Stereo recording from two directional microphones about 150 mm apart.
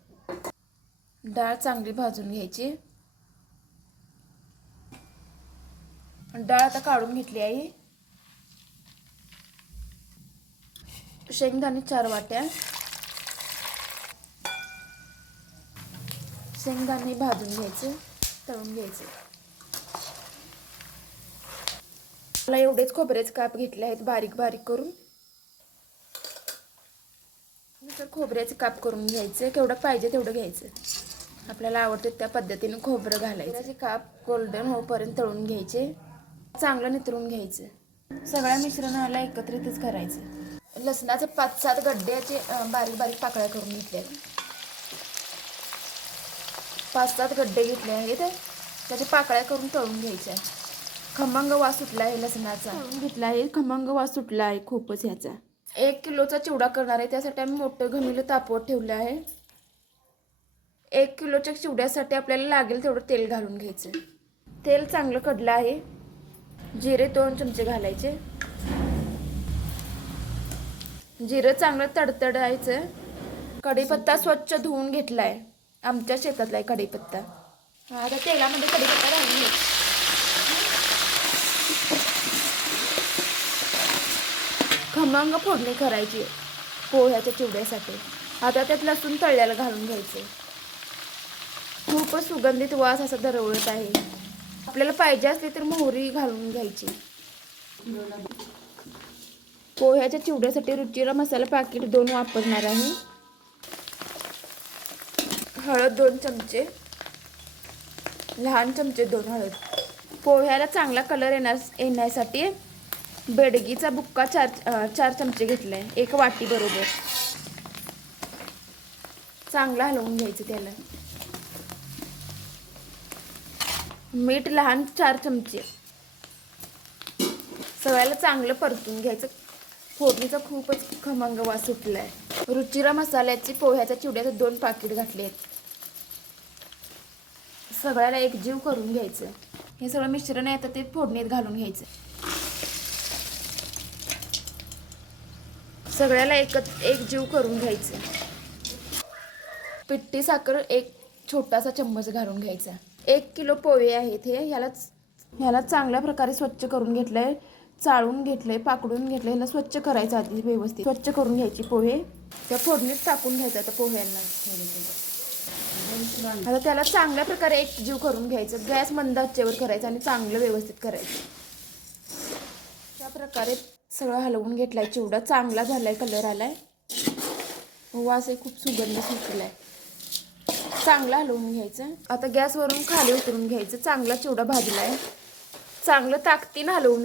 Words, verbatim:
डाळ चांगली भाजून घ्यायची. डाळ आता काढून घेतली आहे. शेंगदाणे चार वाट्या. शेंगदाणे भाजून घ्यायचे, तळून घ्यायचे. मला एवढेच खोबरेच काप घेतले आहेत बारीक बारीक करून. नंतर खोबऱ्याचे काप करून घ्यायचे. केवढं पाहिजे तेवढं घ्यायचं. आपल्याला आवडते त्या पद्धतीने खोबरं घालायचं. त्याचे काप गोल्डन होईपर्यंत तळून घ्यायचे. चांगलं नितरून घ्यायचं. सगळ्या मिश्रणाला एकत्रितच करायचं. लसणाचे पाच सात गड्ड्याचे बारीक बारीक पाकळ्या करून घेतले आहेत. पाच सात गड्डे घेतले आहेत. त्याचे पाकळ्या करून तळून घ्यायच्या. खमंग वास सुटला आहे लसणाचा. तळून घेतला आहे. खमंग वास सुटला आहे खूपच ह्याचा. एक किलोचा चिवडा करणार आहे. त्यासाठी आम्ही मोठं घमिलं तापवत ठेवलं आहे. एक किलोच्या चिवड्यासाठी आपल्याला लागेल तेवढं तेल घालून घ्यायचं. तेल चांगलं कडलं आहे. जिरे दोन चमचे घालायचे. जिरं चांगलं तडतडायचं. कढीपत्ता स्वच्छ धुवून घेतला आहे. आमच्या शेतातला आहे कढीपत्ता. आता तेलामध्ये कढीपत्ता घालून घ्यायचा. खमंग फोडणी करायची पोह्याच्या चिवड्यासाठी. आता त्यात लसूण तळल्याला घालून घ्यायचं. खूपच सुगंधित वास असा दरवळत आहे. आपल्याला पाहिजे असली तर मोहरी घालून घ्यायची. पोह्याच्या चिवड्यासाठी रुचीला मसाला पाकिट दोन वापरणार आहे. हळद दोन चमचे, लहान चमचे दोन हळद. पोह्याला चांगला कलर येणार येण्यासाठी बेडगीचा बुक्का चार चार चमचे घेतलाय. एक वाटी बरोबर. चांगला हलवून घ्यायचं त्याला. मीठ लहान चार चमचे. सगळ्याला चांगलं परतून घ्यायचं. फोडणीचा खूपच खमंग वास सुटलाय. रुचिरा मसाल्याची पोह्याच्या चिवड्याचं दोन पाकिट घातले आहेत. सगळ्याला एकजीव करून घ्यायचं. हे सगळं मिश्रण आहे तर ते फोडणीत घालून घ्यायचं. सगळ्याला एकच एकजीव करून घ्यायचं. पिठी साखर एक छोटासा चम्मच घालून घ्यायचा. एक किलो पोहे आहेत हे. ह्याला ह्याला चांगल्या प्रकारे स्वच्छ करून घेतलंय. चाळून घेतलंय, पाकडून घेतलंय. ह्याला स्वच्छ करायचं आधी व्यवस्थित. स्वच्छ करून घ्यायची पोहे. त्या फोडणीत टाकून घ्यायचं आता पोह्यांना. आता त्याला चांगल्या प्रकारे एकजीव करून घ्यायचं. गॅस मंद आचेवर करायचं आणि चांगलं व्यवस्थित करायचं. त्या प्रकारे सगळं हलवून घेतलाय. चिवडा चांगला झालाय, कलर आलाय. वासही खूप सुगंध सुटलाय. चांगला हलवून घ्यायचं. आता गॅसवरून खाली उतरून घ्यायचं. चांगला चिवडा भाजलाय. चांगलं ताकदीनं हलवून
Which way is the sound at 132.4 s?
20° right (ahead or behind).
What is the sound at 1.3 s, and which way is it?
A woman's voice, 20° right (ahead or behind).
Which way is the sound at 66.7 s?
10° right (ahead or behind).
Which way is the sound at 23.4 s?
15° right (ahead or behind).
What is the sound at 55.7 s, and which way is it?
A woman's voice, 25° right (ahead or behind).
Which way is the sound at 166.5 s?
20° right (ahead or behind).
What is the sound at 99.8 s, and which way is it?
Speech, 5° left (ahead or behind).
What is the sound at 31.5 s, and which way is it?
Speech, 15° right (ahead or behind).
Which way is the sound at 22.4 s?
15° right (ahead or behind).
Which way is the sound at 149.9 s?
30° right (ahead or behind).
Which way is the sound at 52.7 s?
15° right (ahead or behind).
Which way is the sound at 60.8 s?
15° right (ahead or behind).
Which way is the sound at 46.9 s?
20° right (ahead or behind).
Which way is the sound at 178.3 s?
25° right (ahead or behind).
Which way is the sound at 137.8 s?
25° right (ahead or behind).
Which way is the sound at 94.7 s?
10° right (ahead or behind).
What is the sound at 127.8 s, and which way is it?
A woman's voice, 15° right (ahead or behind).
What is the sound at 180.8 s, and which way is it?
A woman's voice, 30° right (ahead or behind).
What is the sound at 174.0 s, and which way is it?
A woman's voice, 20° right (ahead or behind).